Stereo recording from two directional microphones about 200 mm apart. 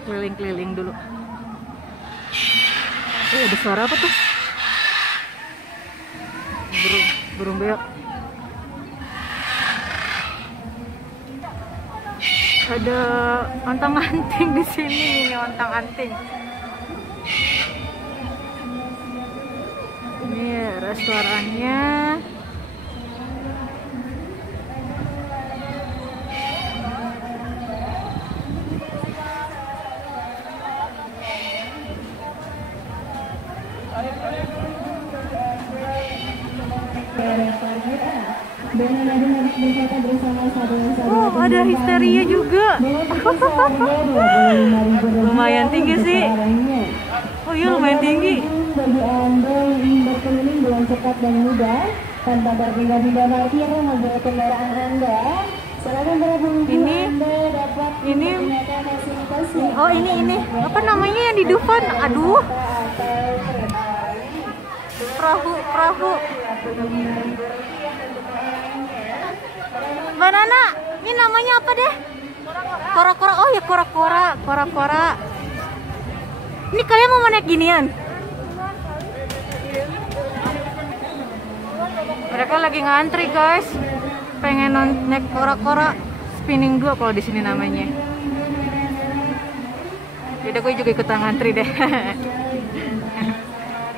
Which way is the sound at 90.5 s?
5° right (ahead or behind).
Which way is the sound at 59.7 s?
15° right (ahead or behind).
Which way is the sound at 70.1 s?
15° right (ahead or behind).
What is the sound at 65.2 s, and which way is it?
Speech, 15° right (ahead or behind).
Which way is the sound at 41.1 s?
10° left (ahead or behind).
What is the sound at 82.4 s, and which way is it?
Speech, 5° right (ahead or behind).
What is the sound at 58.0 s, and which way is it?
Speech, 10° right (ahead or behind).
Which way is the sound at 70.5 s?
15° right (ahead or behind).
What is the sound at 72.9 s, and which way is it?
Speech, 20° right (ahead or behind).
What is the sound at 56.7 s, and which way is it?
Speech, 10° right (ahead or behind).